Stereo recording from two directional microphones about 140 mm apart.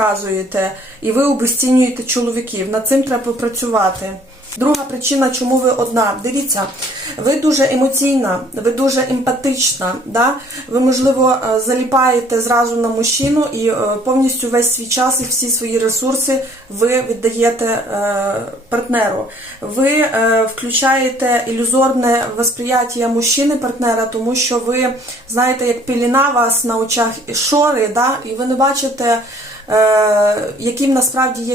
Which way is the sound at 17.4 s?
15° right (ahead or behind).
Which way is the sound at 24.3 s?
20° right (ahead or behind).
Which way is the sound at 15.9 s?
20° right (ahead or behind).